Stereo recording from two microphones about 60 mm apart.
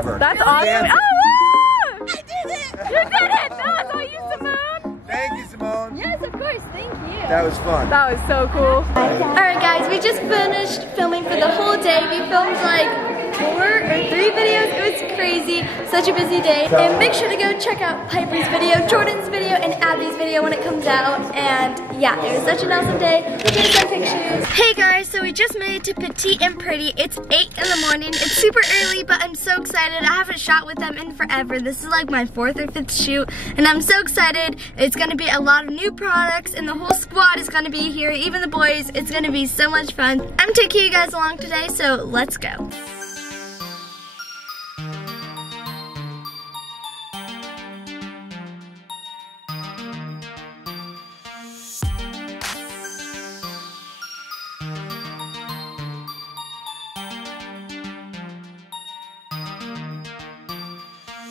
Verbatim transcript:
That's awesome. Yeah. Oh, look! I did it! You did it! That was all you, Simone. Thank you, Simone. Yes, of course. Thank you. That was fun. That was so cool. Alright guys, we just finished filming for the whole day. We filmed like four or three videos. It was crazy. Such a busy day. And make sure to go check out Piper's video, Jordan's video, and Abby's video when it comes out. And yeah, it was such an awesome day. Take some pictures. Hey guys, so we just made it to Petite and Pretty. It's eight in the morning. It's super early, but I'm so excited. I haven't shot with them in forever. This is like my fourth or fifth shoot, and I'm so excited. It's gonna be a lot of new products, and the whole squad is gonna be here, even the boys. It's gonna be so much fun. I'm taking you guys along today, so let's go.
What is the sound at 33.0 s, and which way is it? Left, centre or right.
A woman's voice, left.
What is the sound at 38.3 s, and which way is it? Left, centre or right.
A woman's voice, centre.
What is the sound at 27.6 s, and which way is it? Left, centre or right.
Speech, centre.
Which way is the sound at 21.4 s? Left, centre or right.
Centre.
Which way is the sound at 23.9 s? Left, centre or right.
Left.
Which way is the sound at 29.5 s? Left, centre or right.
Centre.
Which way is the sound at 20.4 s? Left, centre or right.
Centre.